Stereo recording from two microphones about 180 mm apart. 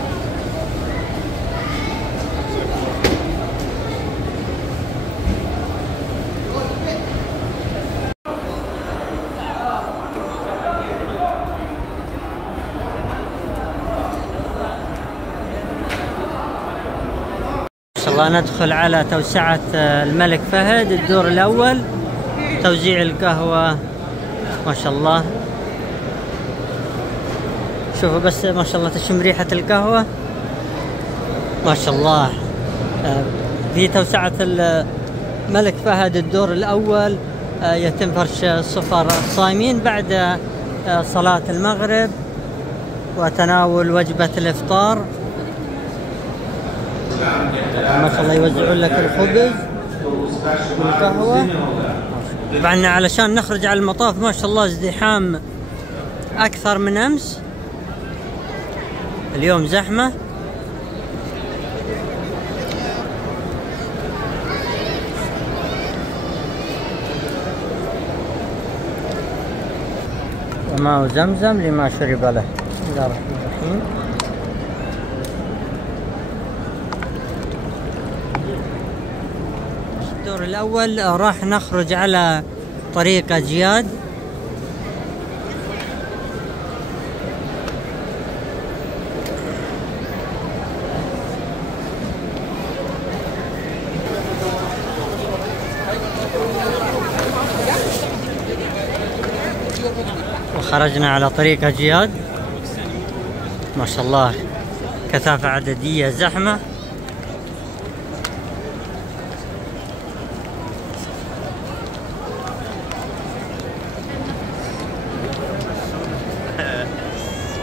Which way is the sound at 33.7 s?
10° left (ahead or behind).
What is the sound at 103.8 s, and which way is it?
Speech, centre (ahead or behind).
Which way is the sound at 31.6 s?
Centre (ahead or behind).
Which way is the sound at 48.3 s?
25° right (ahead or behind).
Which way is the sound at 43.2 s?
15° left (ahead or behind).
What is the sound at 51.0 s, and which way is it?
Speech, 20° right (ahead or behind).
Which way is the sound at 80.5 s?
Centre (ahead or behind).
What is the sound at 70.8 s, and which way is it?
Speech, 10° right (ahead or behind).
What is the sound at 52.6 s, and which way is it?
A man's voice, centre (ahead or behind).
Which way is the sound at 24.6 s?
5° left (ahead or behind).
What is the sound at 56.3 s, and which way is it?
A man's voice, centre (ahead or behind).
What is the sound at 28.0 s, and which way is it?
Speech, 25° left (ahead or behind).